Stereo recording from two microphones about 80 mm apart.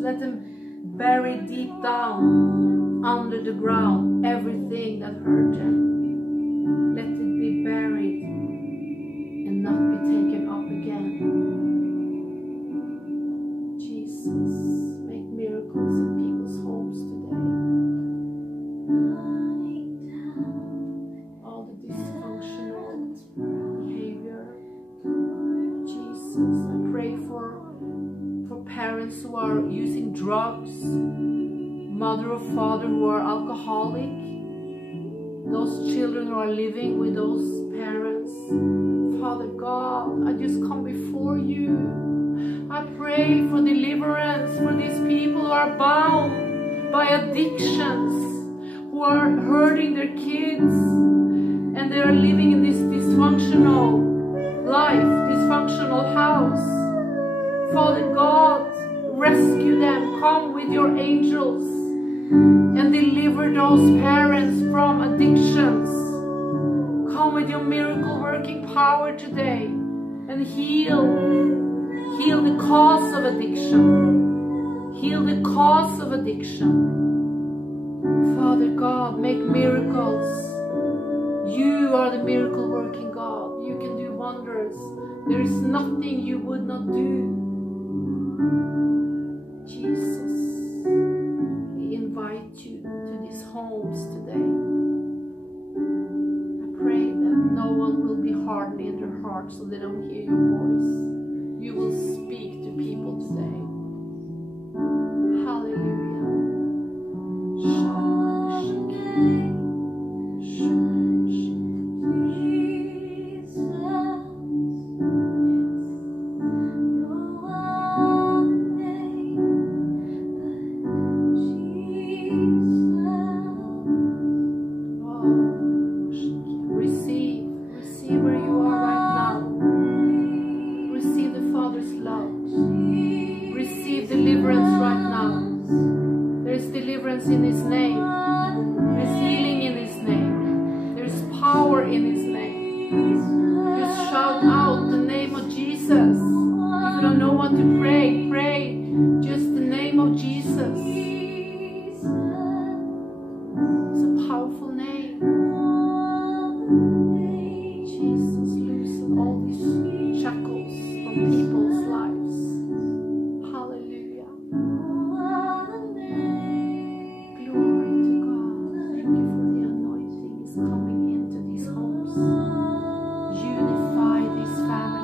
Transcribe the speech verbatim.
Let them bury deep down under the ground everything that hurt them. Let it be buried and not be taken up again. Jesus, make miracles in people's homes today. All the dysfunctional behavior. Jesus, I pray for, for parents who are using drugs, mother or father who are alcoholic, those children who are living with those parents. Father God, I just come before you. I pray for deliverance for these people who are bound by addictions, who are hurting their kids, and they are living in this dysfunctional life, dysfunctional house. Father God, rescue them. Come with your angels and deliver those parents from addictions. Come with your miracle working power today and heal. Heal the cause of addiction. Heal the cause of addiction. Father God, make miracles. You are the miracle working God. You can do wonders. There is nothing you would not do. Jesus, we invite you to these homes today. I pray that no one will be hardened in their hearts so they don't hear your voice. You will speak to people today. Hallelujah. In His name, there's healing in His name, there's power in His name. Just shout out the name of Jesus. If you don't know what to pray, pray just the name of Jesus. It's a powerful name. Jesus, loosen all these shackles from people's lives. Coming into these homes, unify these families.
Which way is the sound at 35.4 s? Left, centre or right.
Centre.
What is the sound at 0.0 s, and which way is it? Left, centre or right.
Speech, left.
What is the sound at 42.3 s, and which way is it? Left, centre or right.
Music, left.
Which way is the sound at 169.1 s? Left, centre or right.
Centre.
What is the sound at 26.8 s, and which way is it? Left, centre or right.
Music, left.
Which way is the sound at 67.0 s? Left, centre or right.
Left.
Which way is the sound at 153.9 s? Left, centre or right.
Centre.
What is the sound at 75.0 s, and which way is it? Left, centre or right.
Speech, left.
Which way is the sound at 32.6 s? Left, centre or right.
Left.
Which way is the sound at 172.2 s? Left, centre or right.
Right.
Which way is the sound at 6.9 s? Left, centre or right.
Centre.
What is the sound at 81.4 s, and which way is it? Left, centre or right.
Music, centre.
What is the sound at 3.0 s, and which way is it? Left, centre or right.
Speech, left.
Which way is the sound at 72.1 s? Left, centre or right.
Left.